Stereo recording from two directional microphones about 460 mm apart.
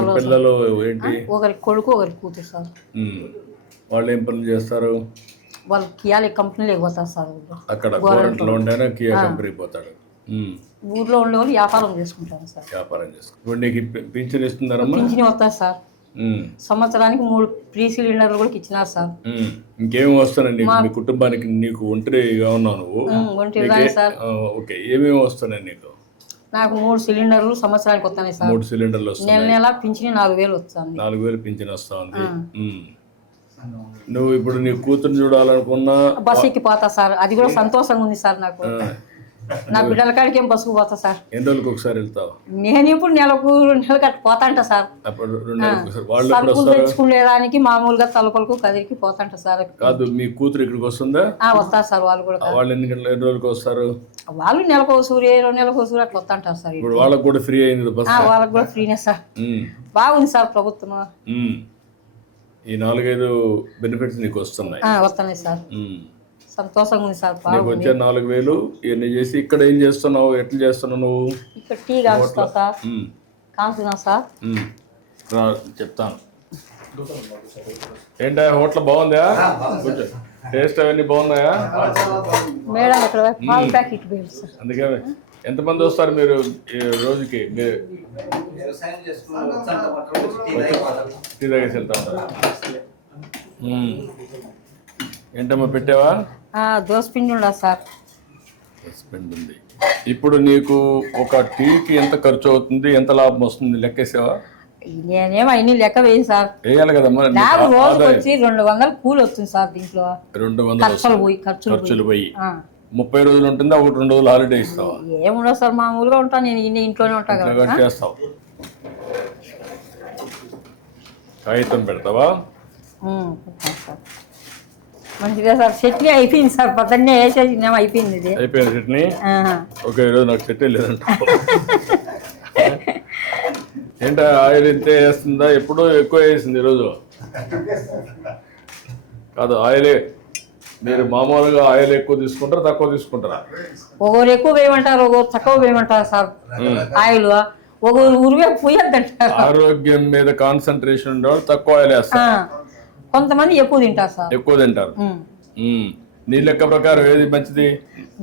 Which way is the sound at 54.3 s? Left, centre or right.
Left.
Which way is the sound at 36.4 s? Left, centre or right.
Left.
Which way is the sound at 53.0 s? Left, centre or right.
Right.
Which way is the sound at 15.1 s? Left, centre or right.
Left.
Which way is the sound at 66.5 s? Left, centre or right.
Left.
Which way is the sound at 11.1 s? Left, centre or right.
Left.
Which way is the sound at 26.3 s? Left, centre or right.
Left.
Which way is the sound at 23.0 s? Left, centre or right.
Right.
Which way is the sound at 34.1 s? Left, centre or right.
Right.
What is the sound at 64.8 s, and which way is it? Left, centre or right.
A woman's voice, left.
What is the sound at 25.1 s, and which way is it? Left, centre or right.
Speech, right.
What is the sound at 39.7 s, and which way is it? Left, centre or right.
Speech, left.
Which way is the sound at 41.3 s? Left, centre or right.
Right.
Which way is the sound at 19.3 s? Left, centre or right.
Right.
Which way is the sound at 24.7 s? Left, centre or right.
Right.